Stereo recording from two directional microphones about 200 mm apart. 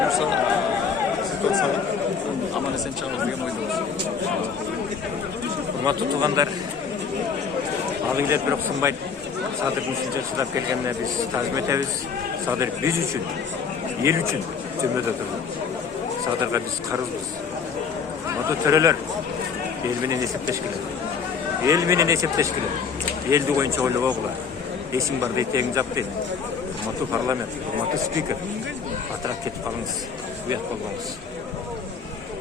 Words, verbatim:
Аман есен чыгабыз деген ойдобуз. Урматтуу туугандар, алыңдер бирок сынбайт. Садырдын ушунча чыдап келгенине биз таазим этебиз. Садыр биз үчүн, эл үчүн түрмөдө турду. Садырга биз карызбыз. Урматтуу төрөлөр, эл менен эсептеш керек. Эл менен эсептеш керек. Элди коюнча ойлобогула. Эсиң бар дейт, тегиң жап дейт. Урматтуу парламент, урматтуу спикер, батыраак кетип калыңыз, уят болбоңуз.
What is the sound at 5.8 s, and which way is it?
Speech, 20° right (ahead or behind).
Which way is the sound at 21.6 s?
15° right (ahead or behind).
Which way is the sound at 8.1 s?
15° right (ahead or behind).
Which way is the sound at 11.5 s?
15° right (ahead or behind).